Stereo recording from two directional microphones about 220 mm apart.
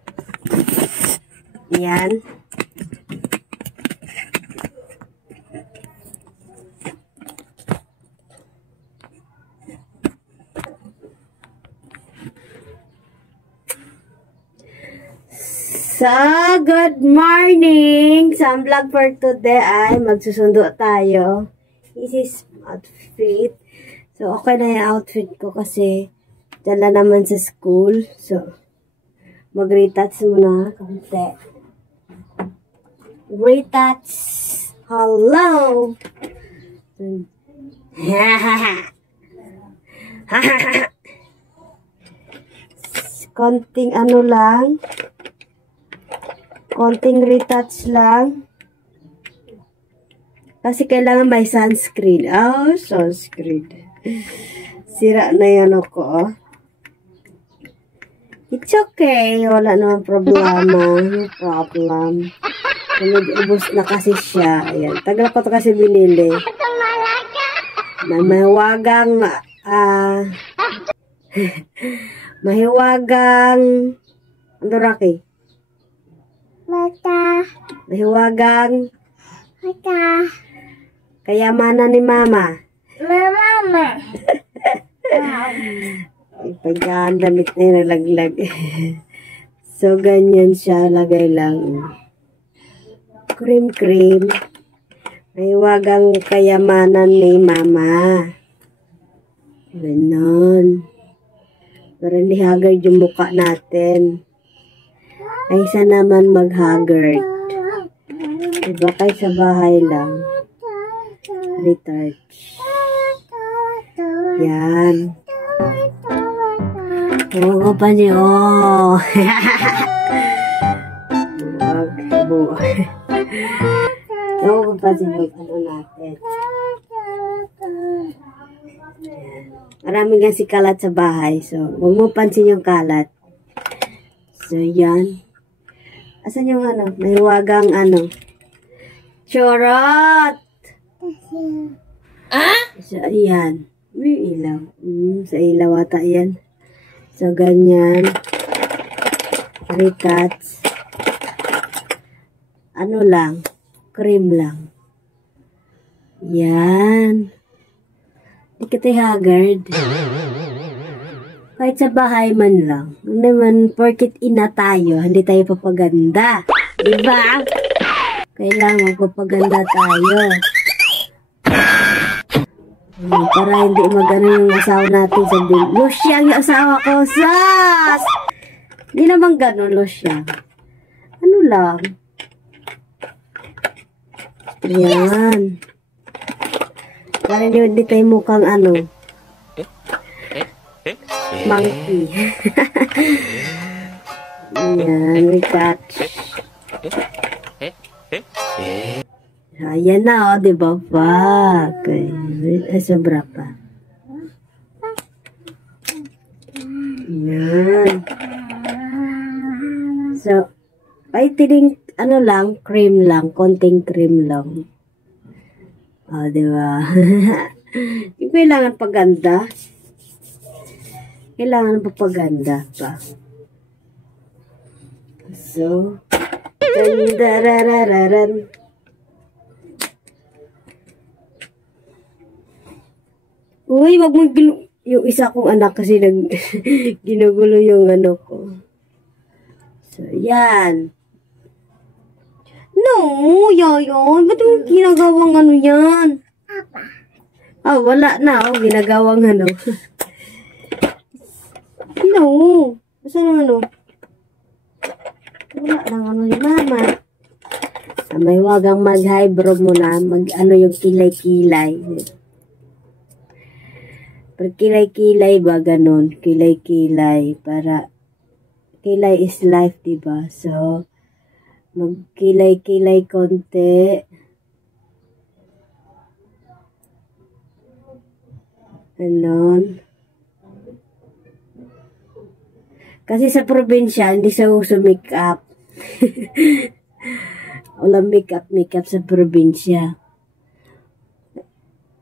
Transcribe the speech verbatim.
Yan. So, good morning! Sa vlog for today ay magsusundo tayo. This is outfit. So, okay na yung outfit ko kasi dala naman sa school. So, mag-retouch muna konti. Retouch! Hello! Konting ano lang. Konting retouch lang. Kasi kailangan may sunscreen. Oh, sunscreen. Sira na yan ako, oh. It's okay. Wala naman problema. No problem. Ubus na kasi siya. Ayan. Tagal ko ito kasi binili. Na mahiwagang ah uh, mahiwagang ano raki? Mata. Mahiwagang. Mata. Kayamanan ni Mama. Mama. Pagkaan damit na yung nalaglag. So, ganyan siya. Lagay lang. Cream cream. Mahiwagang kayamanan ni Mama. Ganon. Para hindi haggard yung mukha natin. Kaysa naman mag-haggard. Diba kayo sa bahay lang. Retouch. Yan. Oo pa niyo. Oo pa niyo. Ano natin. Maraming kasi kalat sa bahay. So, huwag mo pansin yung kalat. So, yan. Asan yung ano? May wagang ano? Chorot! Ah? So, ayan. May ilaw. Mm, sa ilaw ata yan. So, ganyan. Retouch. Ano lang? Cream lang. Yan. Hindi kita haggard. Kahit sa bahay man lang. Hindi man, porkit ina tayo, hindi tayo papaganda. Diba? Kailangan papaganda tayo. Hmm, para hindi magano yung asawa natin sabihin, Lusyang yung asawa ko, sas! Hindi naman gano'n, Lusyang. Ano lang? Yan. Para hindi tayo mukhang ano. Monkey. Ayan, retouch. Ayan na, o, oh, diba pa? Okay. Ay, sobra pa. Ayan. So, ay, tiling, ano lang, cream lang, konting cream lang. O, oh, diba? Yung kailangan paganda. Kailangan papaganda pa. So, dandarararan. Uy, wag mo gino yung isa kong anak kasi nag ginugulo yung ano ko. So, yan. No, yayon. Ba't yung ginagawang ano yan? Ah, wala na. Oh, ginagawang ano. No. Basta na ano? Wala lang ano ni Mama. May wagang mag-highbrow muna. Mag-ano yung kilay-kilay. Pag kilay-kilay ba ganun? Kilay-kilay. Para kilay is life, diba? So, mag-kilay-kilay konti. Ganon. Kasi sa probinsya, hindi sa uso make-up. Walang make-up, make-up sa probinsya.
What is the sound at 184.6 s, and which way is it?
Speech, centre (ahead or behind).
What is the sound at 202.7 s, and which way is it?
A woman's voice, 10° left (ahead or behind).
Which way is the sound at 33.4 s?
Centre (ahead or behind).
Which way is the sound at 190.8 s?
Centre (ahead or behind).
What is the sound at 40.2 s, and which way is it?
Speech, 5° left (ahead or behind).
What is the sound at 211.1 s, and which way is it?
A woman's voice, 5° left (ahead or behind).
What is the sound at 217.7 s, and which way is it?
A woman's voice, 5° left (ahead or behind).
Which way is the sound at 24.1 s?
5° left (ahead or behind).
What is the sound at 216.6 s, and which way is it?
Mantra, 5° left (ahead or behind).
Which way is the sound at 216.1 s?
10° left (ahead or behind).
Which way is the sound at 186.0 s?
30° right (ahead or behind).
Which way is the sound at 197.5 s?
Centre (ahead or behind).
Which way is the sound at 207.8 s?
30° right (ahead or behind).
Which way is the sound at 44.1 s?
Centre (ahead or behind).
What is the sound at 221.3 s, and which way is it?
A woman's voice, 10° left (ahead or behind).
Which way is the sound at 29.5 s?
10° left (ahead or behind).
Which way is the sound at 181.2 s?
Centre (ahead or behind).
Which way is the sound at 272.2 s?
10° left (ahead or behind).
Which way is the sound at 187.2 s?
Centre (ahead or behind).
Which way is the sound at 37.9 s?
10° left (ahead or behind).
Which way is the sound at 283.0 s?
10° left (ahead or behind).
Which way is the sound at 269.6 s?
10° left (ahead or behind).